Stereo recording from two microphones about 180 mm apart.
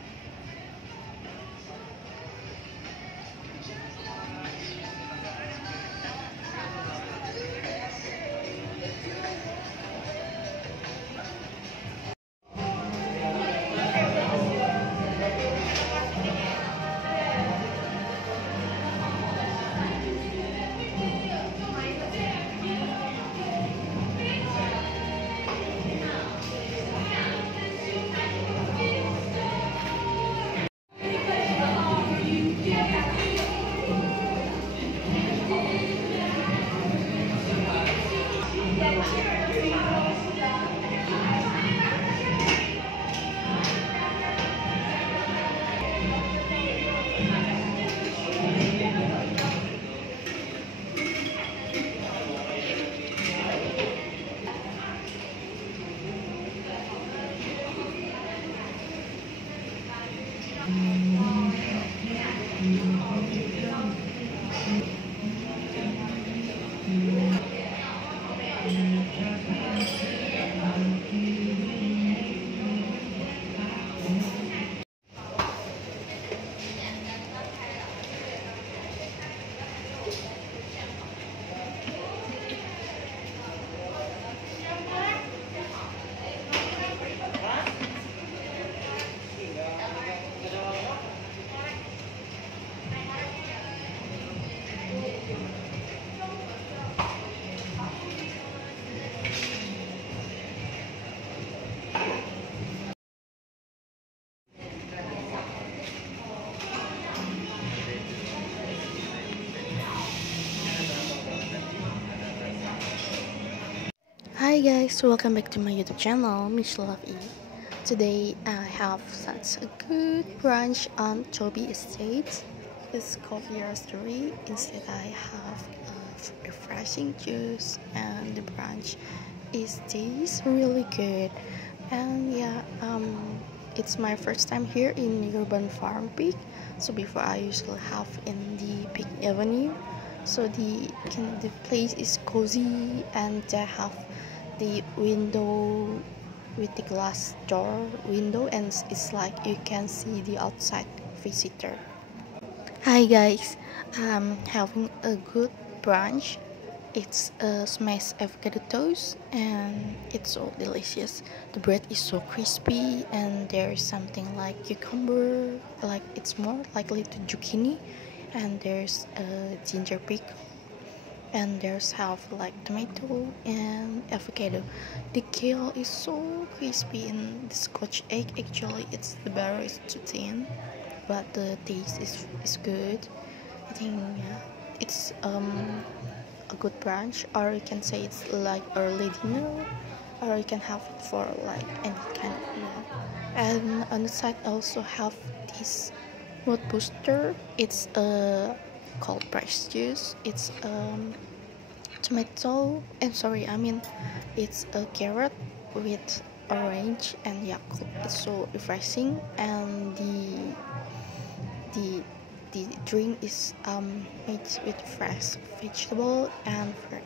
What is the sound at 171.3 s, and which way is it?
A woman's voice, 45° left (ahead or behind).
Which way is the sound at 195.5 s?
40° left (ahead or behind).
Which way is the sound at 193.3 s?
40° left (ahead or behind).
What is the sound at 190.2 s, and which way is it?
A woman's voice, 35° left (ahead or behind).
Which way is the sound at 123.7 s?
35° left (ahead or behind).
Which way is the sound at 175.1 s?
45° left (ahead or behind).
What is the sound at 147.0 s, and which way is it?
A woman's voice, 40° left (ahead or behind).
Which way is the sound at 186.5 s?
40° left (ahead or behind).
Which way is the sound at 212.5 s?
40° left (ahead or behind).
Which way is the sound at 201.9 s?
45° left (ahead or behind).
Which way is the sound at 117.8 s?
50° left (ahead or behind).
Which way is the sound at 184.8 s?
40° left (ahead or behind).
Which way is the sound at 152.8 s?
65° left (ahead or behind).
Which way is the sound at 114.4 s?
60° left (ahead or behind).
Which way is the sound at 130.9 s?
45° left (ahead or behind).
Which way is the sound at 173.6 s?
45° left (ahead or behind).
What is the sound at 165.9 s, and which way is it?
A woman's voice, 45° left (ahead or behind).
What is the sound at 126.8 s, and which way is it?
A woman's voice, 40° left (ahead or behind).